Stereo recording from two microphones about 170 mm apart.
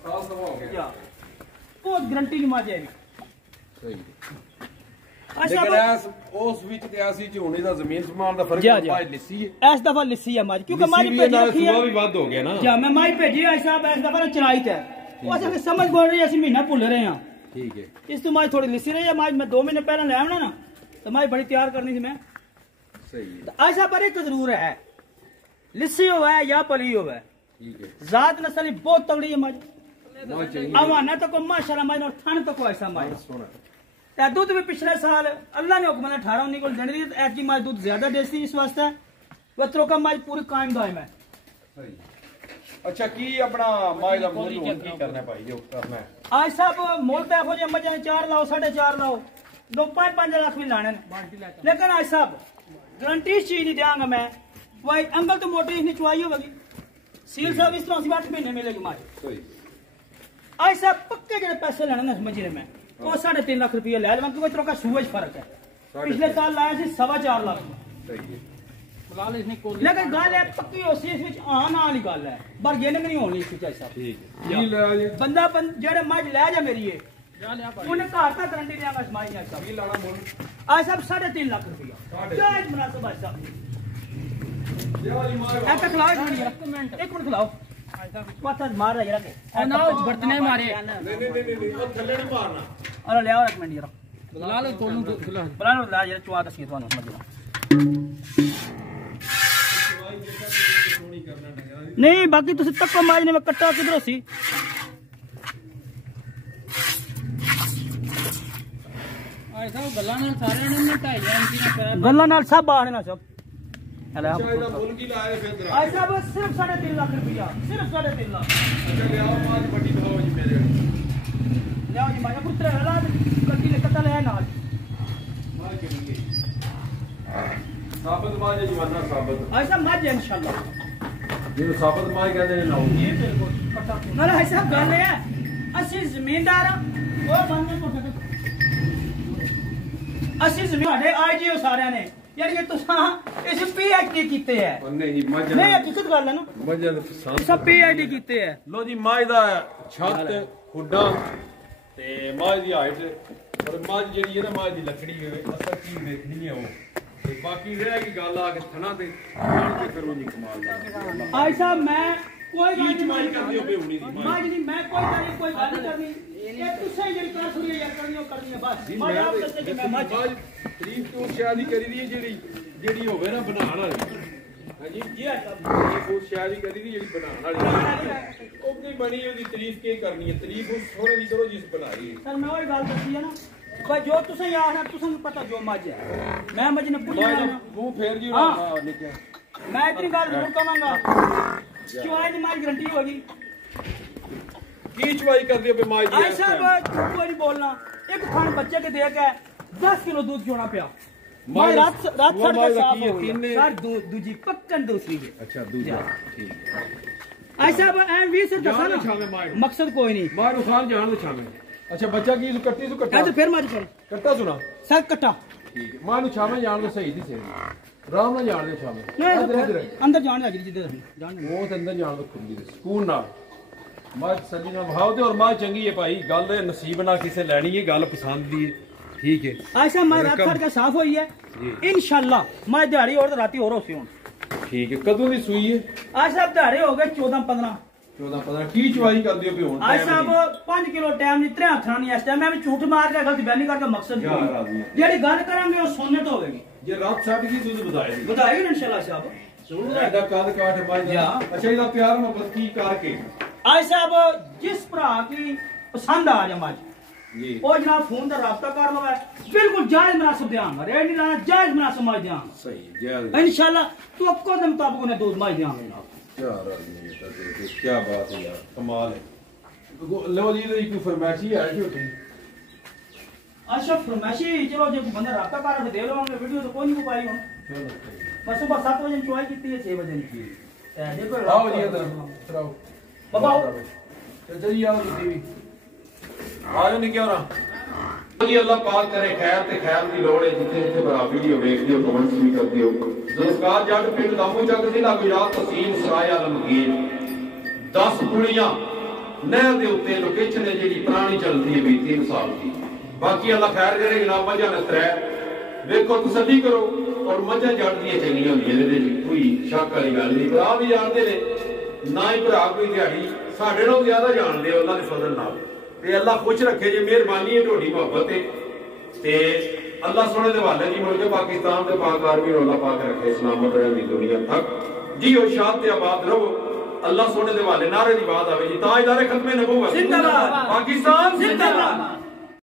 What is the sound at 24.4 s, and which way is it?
A man's voice, 30° left (ahead or behind).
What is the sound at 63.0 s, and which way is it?
A man's voice, 65° left (ahead or behind).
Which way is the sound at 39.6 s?
55° left (ahead or behind).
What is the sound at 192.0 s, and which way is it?
A man's voice, 45° left (ahead or behind).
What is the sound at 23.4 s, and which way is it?
A man's voice, 40° left (ahead or behind).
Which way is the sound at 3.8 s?
30° left (ahead or behind).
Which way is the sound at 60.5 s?
20° left (ahead or behind).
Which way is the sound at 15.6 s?
20° left (ahead or behind).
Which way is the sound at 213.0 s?
55° left (ahead or behind).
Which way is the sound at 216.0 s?
25° left (ahead or behind).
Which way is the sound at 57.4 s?
50° left (ahead or behind).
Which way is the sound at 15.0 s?
Centre (ahead or behind).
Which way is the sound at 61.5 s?
45° left (ahead or behind).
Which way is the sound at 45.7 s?
30° left (ahead or behind).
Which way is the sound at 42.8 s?
50° left (ahead or behind).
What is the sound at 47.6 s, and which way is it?
A man's voice, 40° left (ahead or behind).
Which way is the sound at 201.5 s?
45° left (ahead or behind).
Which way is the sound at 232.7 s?
20° left (ahead or behind).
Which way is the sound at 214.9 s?
65° left (ahead or behind).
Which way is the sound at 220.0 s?
70° left (ahead or behind).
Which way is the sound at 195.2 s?
60° left (ahead or behind).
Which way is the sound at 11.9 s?
50° left (ahead or behind).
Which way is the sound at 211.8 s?
65° left (ahead or behind).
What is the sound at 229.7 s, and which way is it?
Speech, 50° left (ahead or behind).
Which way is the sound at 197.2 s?
30° left (ahead or behind).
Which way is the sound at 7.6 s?
15° left (ahead or behind).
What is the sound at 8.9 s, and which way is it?
A man's voice, 15° left (ahead or behind).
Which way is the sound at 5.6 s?
40° left (ahead or behind).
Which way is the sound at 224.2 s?
25° left (ahead or behind).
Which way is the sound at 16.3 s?
45° left (ahead or behind).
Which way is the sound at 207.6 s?
60° left (ahead or behind).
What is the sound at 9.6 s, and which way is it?
A man's voice, 40° left (ahead or behind).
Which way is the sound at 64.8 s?
10° left (ahead or behind).